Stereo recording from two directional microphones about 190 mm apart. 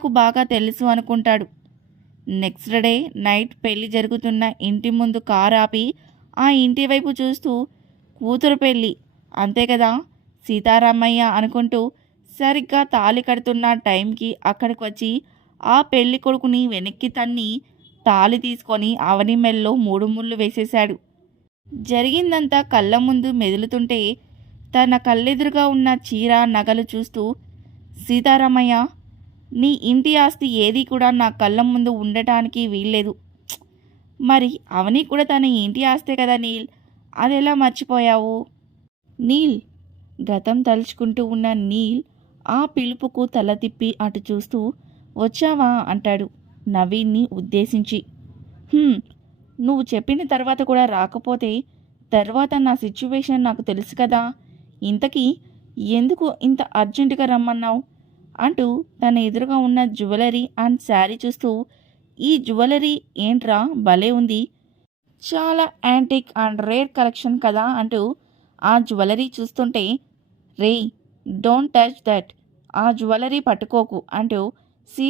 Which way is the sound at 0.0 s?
40° right (ahead or behind).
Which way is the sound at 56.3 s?
35° right (ahead or behind).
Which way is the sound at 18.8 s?
35° right (ahead or behind).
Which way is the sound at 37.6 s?
40° right (ahead or behind).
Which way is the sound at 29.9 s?
40° right (ahead or behind).